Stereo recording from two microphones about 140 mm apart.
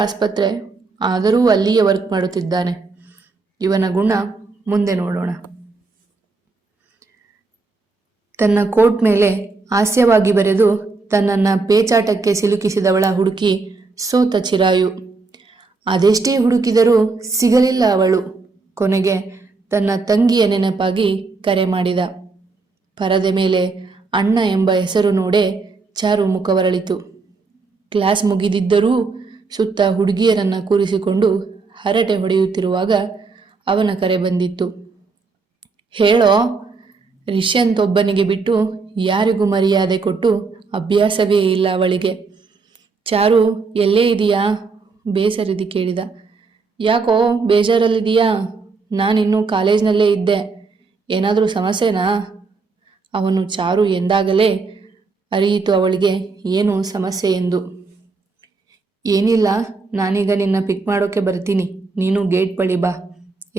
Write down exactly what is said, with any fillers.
ಆಸ್ಪತ್ರೆ, ಆದರೂ ಅಲ್ಲಿಯೇ ವರ್ಕ್ ಮಾಡುತ್ತಿದ್ದಾನೆ. ಇವನ ಗುಣ ಮುಂದೆ ನೋಡೋಣ. ತನ್ನ ಕೋಟ್ ಮೇಲೆ ಹಾಸ್ಯವಾಗಿ ಬರೆದು ತನ್ನನ್ನು ಪೇಚಾಟಕ್ಕೆ ಸಿಲುಕಿಸಿದವಳ ಹುಡುಕಿ ಸೋತ ಚಿರಾಯು. ಅದೆಷ್ಟೇ ಹುಡುಕಿದರೂ ಸಿಗಲಿಲ್ಲ ಅವಳು. ಕೊನೆಗೆ ತನ್ನ ತಂಗಿಯ ನೆನಪಾಗಿ ಕರೆ ಮಾಡಿದ. ಪರದೆ ಮೇಲೆ ಅಣ್ಣ ಎಂಬ ಹೆಸರು ನೋಡೇ ಚಾರು ಮುಖವರಳಿತು. ಕ್ಲಾಸ್ ಮುಗಿದಿದ್ದರೂ ಸುತ್ತ ಹುಡುಗಿಯರನ್ನು ಕೂರಿಸಿಕೊಂಡು ಹರಟೆ ಹೊಡೆಯುತ್ತಿರುವಾಗ ಅವನ ಕರೆ ಬಂದಿತ್ತು. ಹೇಳೋ, ರಿಷ್ಯಂತೊಬ್ಬನಿಗೆ ಬಿಟ್ಟು ಯಾರಿಗೂ ಮರ್ಯಾದೆ ಕೊಟ್ಟು ಅಭ್ಯಾಸವೇ ಇಲ್ಲ ಅವಳಿಗೆ. ಚಾರು ಎಲ್ಲೇ ಇದೆಯಾ? ಬೇಸರಿದಿ ಕೇಳಿದ. ಯಾಕೋ ಬೇಜಾರಲ್ಲಿದೆಯಾ? ನಾನಿನ್ನೂ ಕಾಲೇಜ್ನಲ್ಲೇ ಇದ್ದೆ. ಏನಾದರೂ ಸಮಸ್ಯೆನಾ? ಅವನು ಚಾರು ಎಂದಾಗಲೇ ಅರಿಯಿತು ಅವಳಿಗೆ ಏನು ಸಮಸ್ಯೆ ಎಂದು. ಏನಿಲ್ಲ, ನಾನೀಗ ನಿನ್ನ ಪಿಕ್ ಮಾಡೋಕ್ಕೆ ಬರ್ತೀನಿ, ನೀನು ಗೇಟ್ ಬಳಿ ಬಾ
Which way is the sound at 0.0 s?
30° right (ahead or behind).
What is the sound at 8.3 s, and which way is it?
A woman's voice, 15° right (ahead or behind).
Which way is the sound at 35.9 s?
35° right (ahead or behind).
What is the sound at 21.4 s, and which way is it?
A woman's voice, 40° right (ahead or behind).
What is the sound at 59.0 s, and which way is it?
A woman's voice, 25° right (ahead or behind).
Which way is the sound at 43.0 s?
40° right (ahead or behind).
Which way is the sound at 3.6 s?
25° right (ahead or behind).